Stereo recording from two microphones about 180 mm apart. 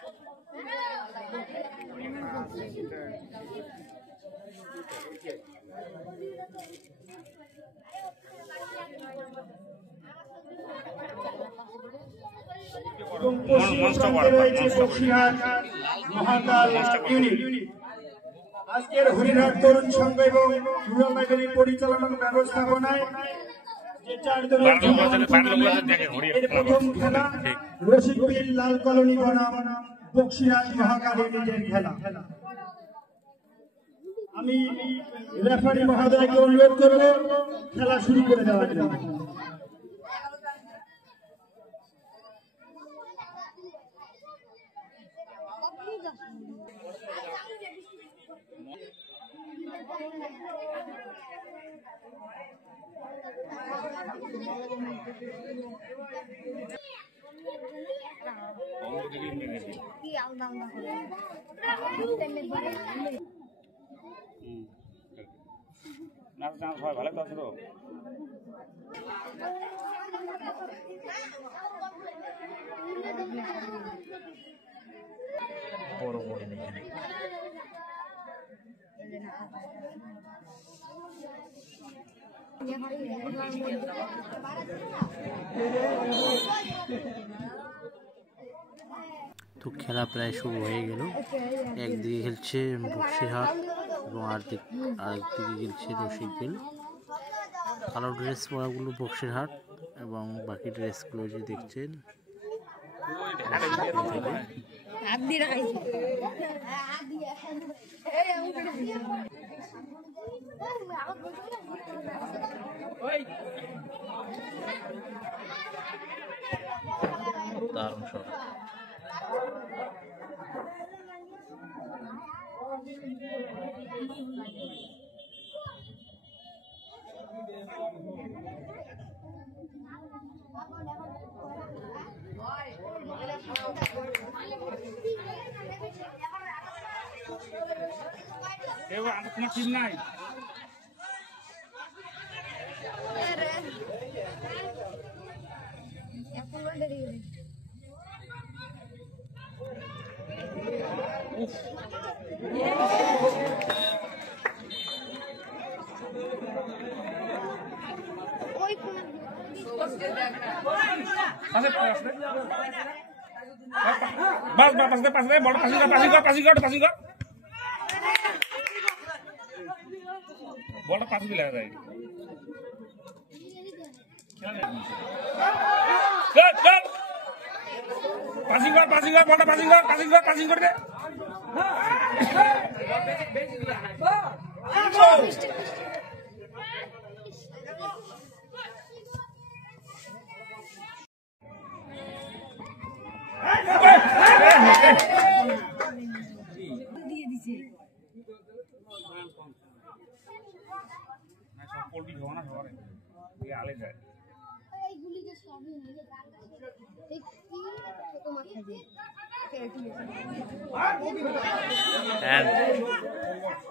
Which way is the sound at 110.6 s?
15° left (ahead or behind).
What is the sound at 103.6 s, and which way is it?
Speech, centre (ahead or behind).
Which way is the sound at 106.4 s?
40° left (ahead or behind).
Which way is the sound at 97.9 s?
Centre (ahead or behind).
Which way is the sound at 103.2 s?
25° right (ahead or behind).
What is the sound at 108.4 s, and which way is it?
A child's voice, 50° left (ahead or behind).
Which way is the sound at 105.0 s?
55° left (ahead or behind).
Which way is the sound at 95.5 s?
Centre (ahead or behind).